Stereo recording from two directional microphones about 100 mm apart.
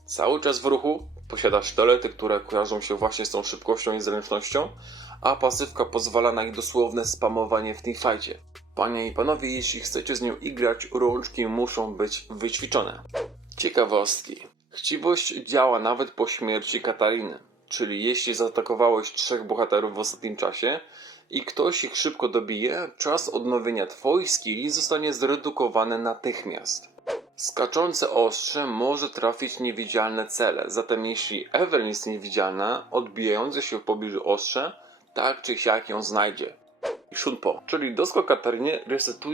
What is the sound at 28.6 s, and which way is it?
Speech, 20° right (ahead or behind).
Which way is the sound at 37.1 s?
25° right (ahead or behind).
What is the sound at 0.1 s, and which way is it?
Speech, 40° right (ahead or behind).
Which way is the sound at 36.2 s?
40° right (ahead or behind).